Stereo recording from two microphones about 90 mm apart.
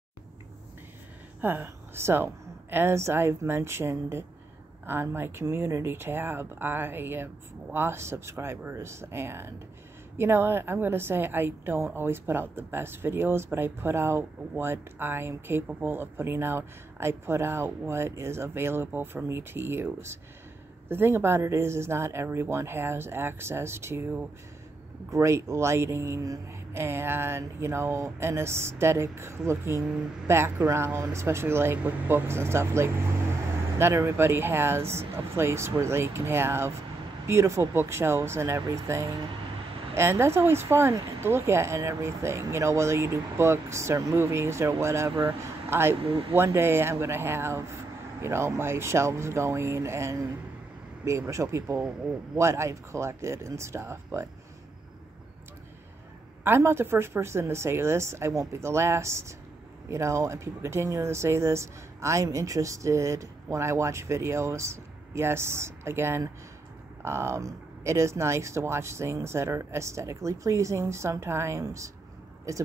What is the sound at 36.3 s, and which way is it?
Speech, 25° right (ahead or behind).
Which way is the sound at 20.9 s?
25° right (ahead or behind).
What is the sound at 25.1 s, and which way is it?
Speech, 35° right (ahead or behind).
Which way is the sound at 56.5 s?
30° right (ahead or behind).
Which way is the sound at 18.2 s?
30° right (ahead or behind).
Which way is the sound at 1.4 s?
25° right (ahead or behind).